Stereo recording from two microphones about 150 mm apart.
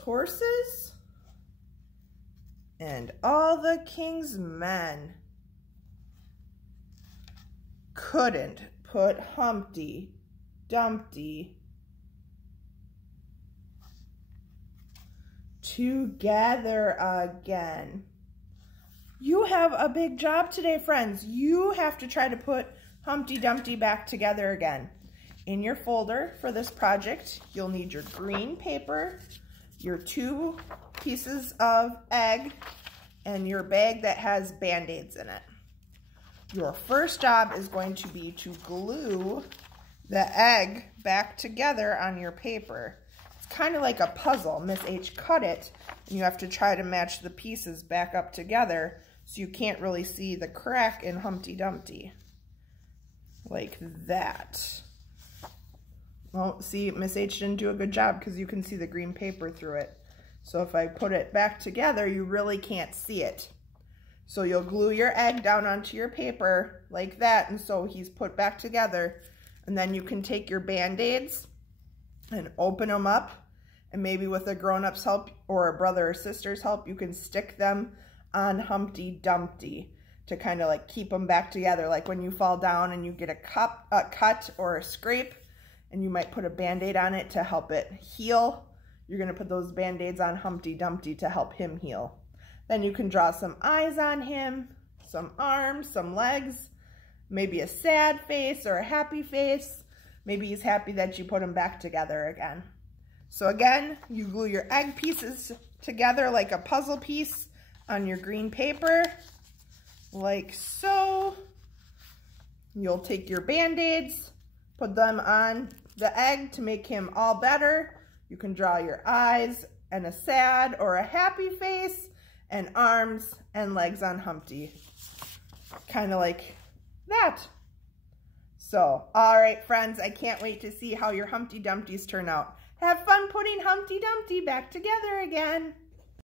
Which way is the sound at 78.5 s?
30° left (ahead or behind).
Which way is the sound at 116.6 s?
20° left (ahead or behind).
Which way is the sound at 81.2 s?
15° left (ahead or behind).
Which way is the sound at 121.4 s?
20° left (ahead or behind).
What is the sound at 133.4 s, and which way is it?
Speech, 20° left (ahead or behind).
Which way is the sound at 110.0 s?
10° left (ahead or behind).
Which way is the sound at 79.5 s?
30° right (ahead or behind).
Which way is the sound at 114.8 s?
20° left (ahead or behind).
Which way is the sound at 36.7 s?
20° left (ahead or behind).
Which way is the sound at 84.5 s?
25° left (ahead or behind).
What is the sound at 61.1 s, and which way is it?
A woman's voice, 35° left (ahead or behind).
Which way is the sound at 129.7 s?
15° left (ahead or behind).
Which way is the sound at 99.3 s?
25° left (ahead or behind).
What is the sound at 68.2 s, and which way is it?
Speech, 15° left (ahead or behind).